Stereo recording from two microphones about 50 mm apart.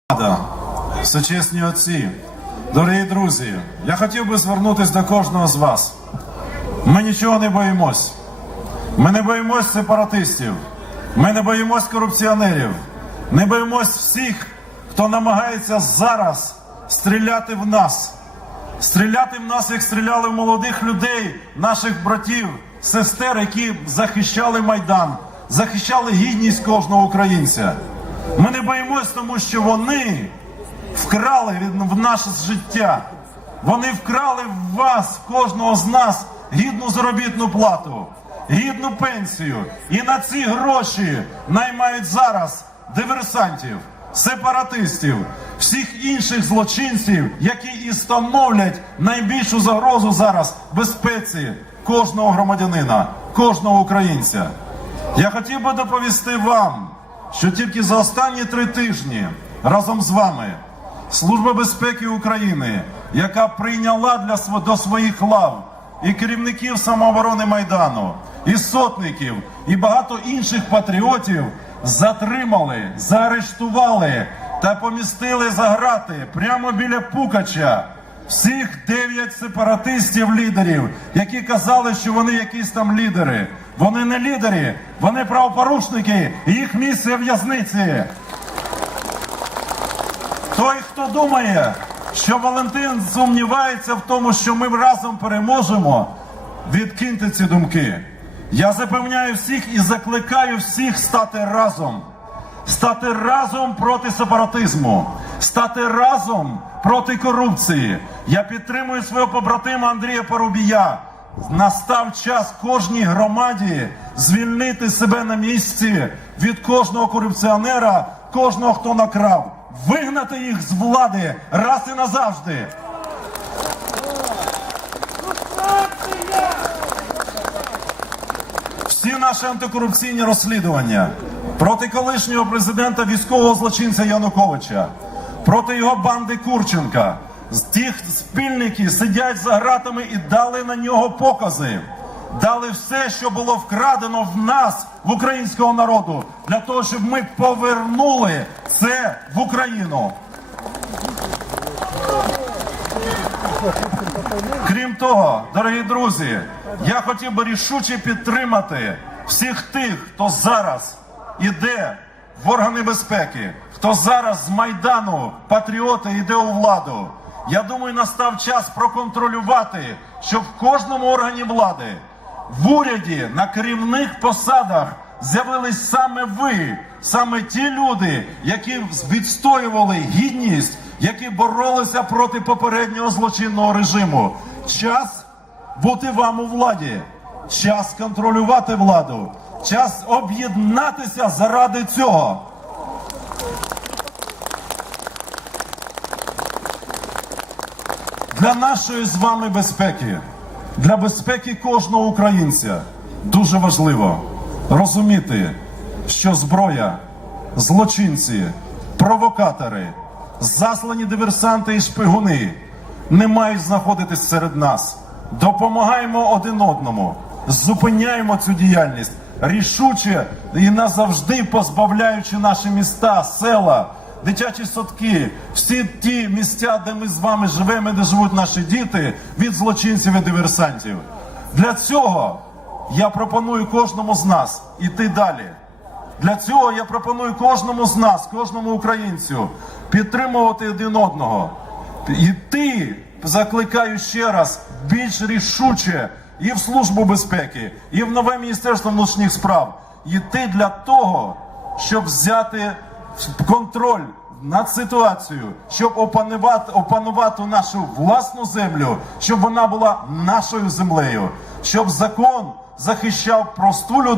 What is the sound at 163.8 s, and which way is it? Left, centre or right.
A man's voice, left.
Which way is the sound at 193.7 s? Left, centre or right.
Right.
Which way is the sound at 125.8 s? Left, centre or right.
Centre.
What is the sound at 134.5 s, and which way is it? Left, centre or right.
A man's voice, centre.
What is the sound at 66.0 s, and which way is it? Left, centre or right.
A man's voice, centre.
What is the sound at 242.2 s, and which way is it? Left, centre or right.
A man's voice, left.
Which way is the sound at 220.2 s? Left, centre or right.
Left.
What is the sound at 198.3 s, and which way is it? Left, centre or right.
A man's voice, left.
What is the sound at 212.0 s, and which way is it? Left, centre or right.
A man's voice, centre.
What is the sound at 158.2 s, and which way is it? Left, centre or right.
A man's voice, centre.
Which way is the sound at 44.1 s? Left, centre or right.
Left.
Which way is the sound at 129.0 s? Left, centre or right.
Left.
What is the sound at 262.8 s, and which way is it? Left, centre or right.
A man's voice, left.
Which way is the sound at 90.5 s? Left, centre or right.
Left.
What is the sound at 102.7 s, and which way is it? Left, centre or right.
A man's voice, left.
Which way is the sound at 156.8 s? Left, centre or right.
Left.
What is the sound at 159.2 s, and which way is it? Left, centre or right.
A man's voice, left.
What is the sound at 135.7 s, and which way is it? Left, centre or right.
A man's voice, left.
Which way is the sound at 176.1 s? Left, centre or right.
Left.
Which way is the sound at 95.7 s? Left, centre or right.
Centre.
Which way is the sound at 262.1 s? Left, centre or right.
Centre.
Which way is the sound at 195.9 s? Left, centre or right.
Right.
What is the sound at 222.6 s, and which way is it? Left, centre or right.
A man's voice, centre.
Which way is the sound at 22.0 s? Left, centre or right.
Left.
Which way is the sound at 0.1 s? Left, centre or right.
Centre.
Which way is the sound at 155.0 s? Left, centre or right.
Left.